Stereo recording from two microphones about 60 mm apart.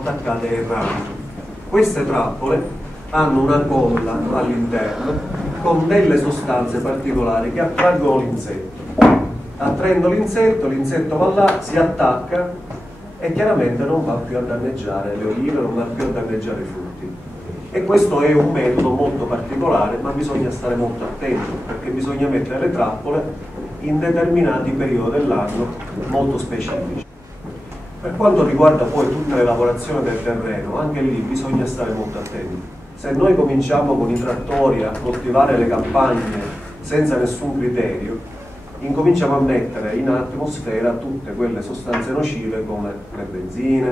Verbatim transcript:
attaccate ai rami. Queste trappole hanno una colla all'interno con delle sostanze particolari che attraggono l'insetto. Attraendo l'insetto, l'insetto va là, si attacca e chiaramente non va più a danneggiare le olive, non va più a danneggiare i frutti. E questo è un metodo molto particolare, ma bisogna stare molto attenti, perché bisogna mettere le trappole in determinati periodi dell'anno molto specifici. Per quanto riguarda poi tutte le lavorazioni del terreno, anche lì bisogna stare molto attenti. Se noi cominciamo con i trattori a coltivare le campagne senza nessun criterio, incominciamo a mettere in atmosfera tutte quelle sostanze nocive come le benzine,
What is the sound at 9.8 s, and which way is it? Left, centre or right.
A man's voice, centre.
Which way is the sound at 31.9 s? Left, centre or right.
Right.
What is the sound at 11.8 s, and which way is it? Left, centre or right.
A man's voice, centre.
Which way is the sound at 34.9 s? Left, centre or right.
Centre.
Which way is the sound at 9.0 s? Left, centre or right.
Centre.